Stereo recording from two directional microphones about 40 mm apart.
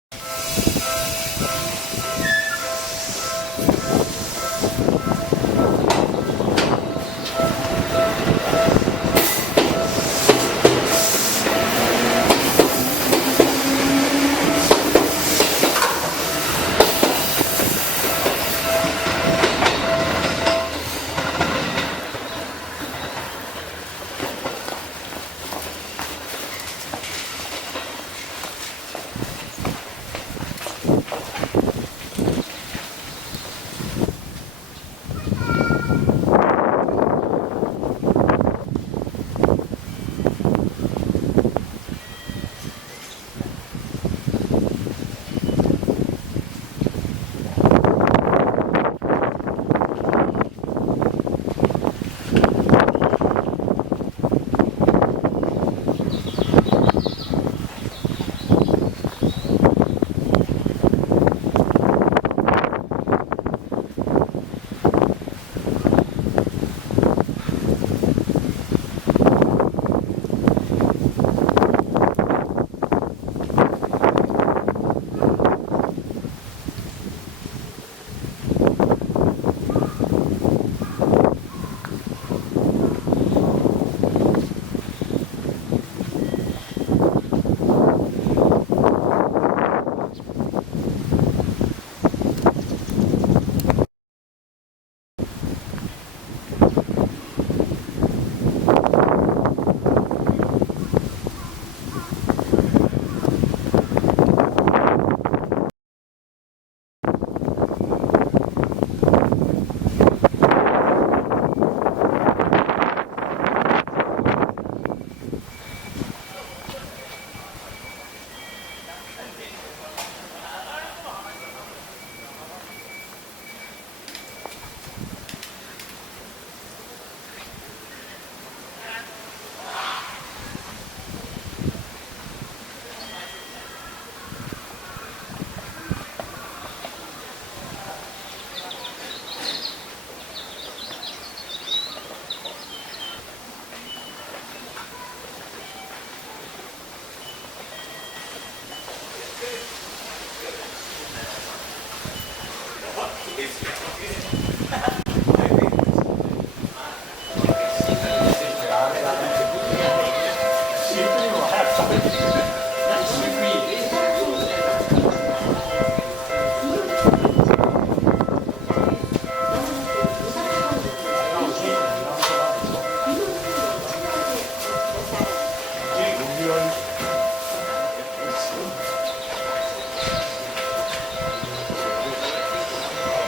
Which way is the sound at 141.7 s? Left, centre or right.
Centre.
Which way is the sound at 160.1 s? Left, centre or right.
Centre.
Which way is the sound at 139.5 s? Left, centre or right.
Centre.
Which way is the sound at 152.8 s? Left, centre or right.
Centre.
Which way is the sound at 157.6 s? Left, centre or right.
Centre.